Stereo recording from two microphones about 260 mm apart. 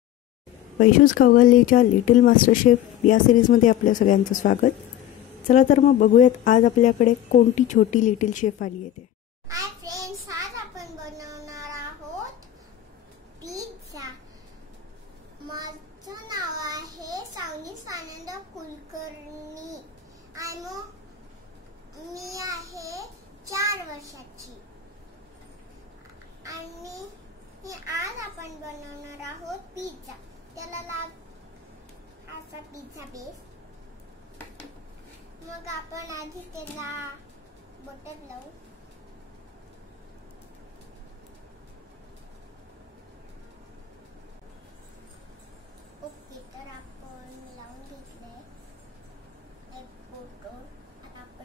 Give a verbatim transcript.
वैशूज खवगल्लीच्या little master chef या सिरीजमध्ये आपल्या सगळ्यांचं स्वागत। चला तर मग बघूयात आज आपल्याकडे कोणती छोटी लिटिल शेफ आली आहे ते। हाय फ्रेंड्स, आज आपण बनवणार आहोत पिझ्झा। माझं नाव आहे सावनी आनंद कुलकर्णी। आणि मी आहे चार वर्षाची आणि आज आपण बनवणार आहोत पिझ्झा। त्याला लाग असा पिझ्झा बेस। मग आपण आधी त्याला बटर लावू। ओके, तर आपण लावून घेतलंय एक बटर। आता आपण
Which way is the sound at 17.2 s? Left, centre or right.
Centre.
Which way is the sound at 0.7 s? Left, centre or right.
Left.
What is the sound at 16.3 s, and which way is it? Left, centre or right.
Child singing, centre.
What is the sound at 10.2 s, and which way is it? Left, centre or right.
Child singing, centre.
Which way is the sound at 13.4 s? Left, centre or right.
Centre.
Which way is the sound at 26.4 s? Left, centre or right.
Centre.